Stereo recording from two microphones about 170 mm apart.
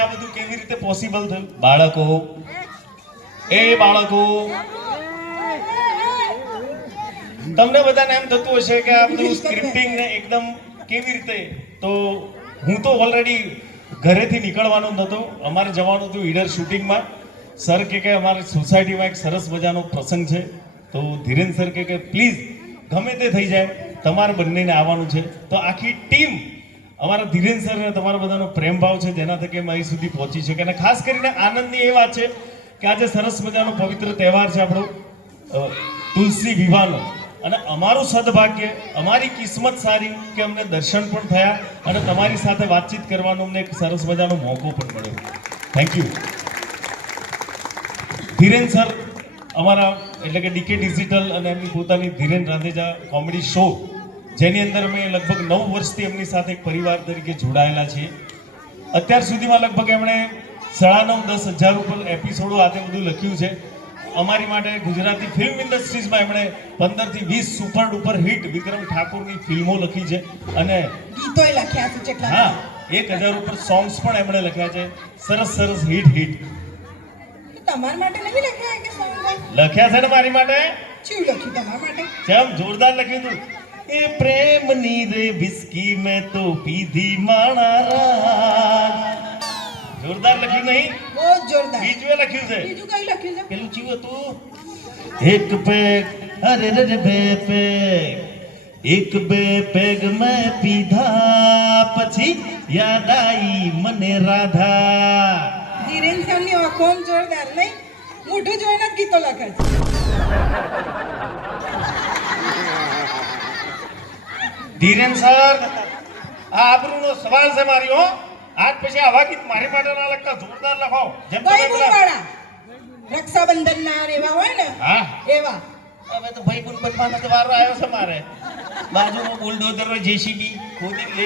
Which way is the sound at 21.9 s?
60° right (ahead or behind).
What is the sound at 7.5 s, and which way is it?
A man's voice, 60° right (ahead or behind).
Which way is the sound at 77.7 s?
60° right (ahead or behind).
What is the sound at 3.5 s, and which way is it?
A man's voice, 60° right (ahead or behind).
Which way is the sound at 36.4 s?
60° right (ahead or behind).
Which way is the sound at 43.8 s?
60° right (ahead or behind).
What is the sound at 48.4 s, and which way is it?
A man's voice, 60° right (ahead or behind).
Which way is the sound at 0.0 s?
60° right (ahead or behind).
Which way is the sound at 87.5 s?
60° right (ahead or behind).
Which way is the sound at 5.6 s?
60° right (ahead or behind).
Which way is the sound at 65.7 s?
60° right (ahead or behind).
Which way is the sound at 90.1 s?
60° right (ahead or behind).